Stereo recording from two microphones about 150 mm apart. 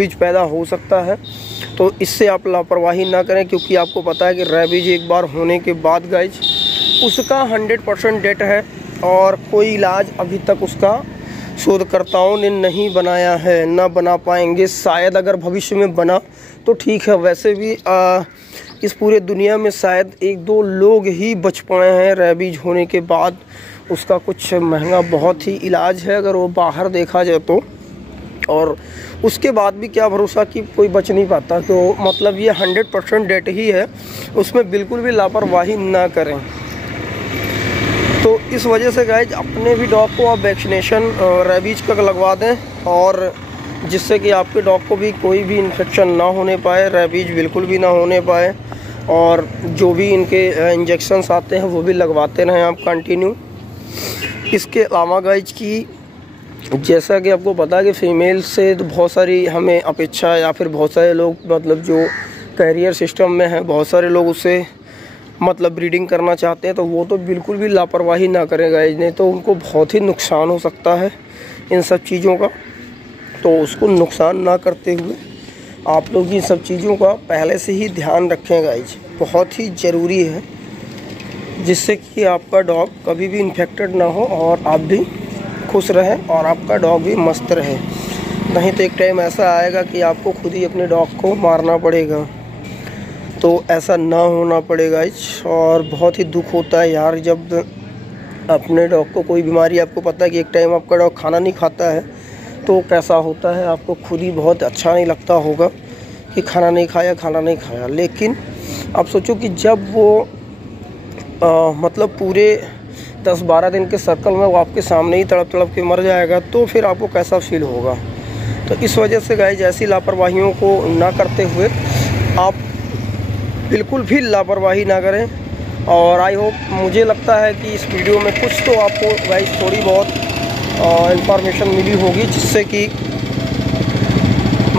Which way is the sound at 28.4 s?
15° left (ahead or behind).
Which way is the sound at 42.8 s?
20° left (ahead or behind).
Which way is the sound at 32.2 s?
Centre (ahead or behind).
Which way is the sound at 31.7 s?
25° left (ahead or behind).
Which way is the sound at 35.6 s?
10° right (ahead or behind).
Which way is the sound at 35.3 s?
10° left (ahead or behind).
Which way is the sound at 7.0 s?
15° left (ahead or behind).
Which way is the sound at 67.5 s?
10° right (ahead or behind).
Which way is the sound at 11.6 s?
Centre (ahead or behind).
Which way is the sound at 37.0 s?
50° right (ahead or behind).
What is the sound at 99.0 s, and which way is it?
Speech, 10° left (ahead or behind).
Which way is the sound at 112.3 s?
5° right (ahead or behind).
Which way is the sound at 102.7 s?
15° right (ahead or behind).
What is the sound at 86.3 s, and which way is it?
Speech, 10° left (ahead or behind).